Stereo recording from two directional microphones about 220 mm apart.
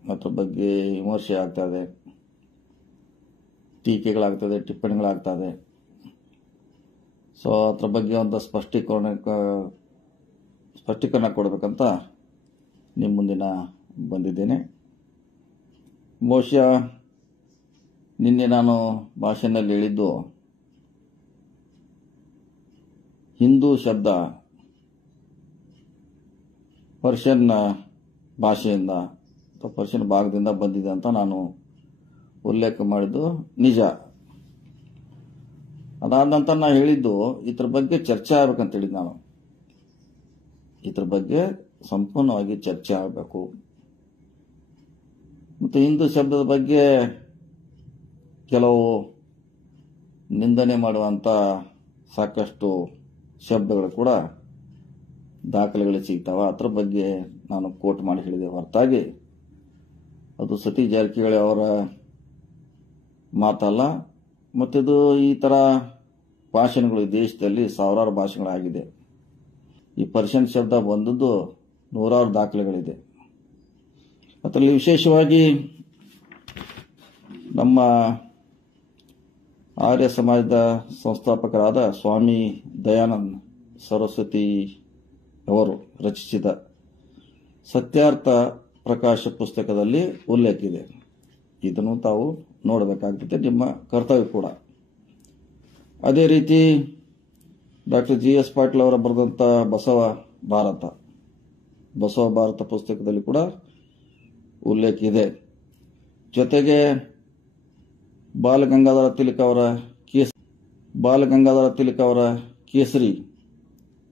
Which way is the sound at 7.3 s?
30° left (ahead or behind).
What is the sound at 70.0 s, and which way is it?
Speech, 30° left (ahead or behind).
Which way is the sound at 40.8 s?
30° left (ahead or behind).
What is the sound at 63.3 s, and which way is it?
Speech, 30° left (ahead or behind).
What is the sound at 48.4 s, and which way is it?
Speech, 30° left (ahead or behind).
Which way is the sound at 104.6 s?
30° left (ahead or behind).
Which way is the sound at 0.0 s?
30° left (ahead or behind).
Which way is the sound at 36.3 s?
30° left (ahead or behind).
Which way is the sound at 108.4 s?
30° left (ahead or behind).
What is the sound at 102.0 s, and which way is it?
A man's voice, 30° left (ahead or behind).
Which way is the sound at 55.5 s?
30° left (ahead or behind).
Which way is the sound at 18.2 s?
30° left (ahead or behind).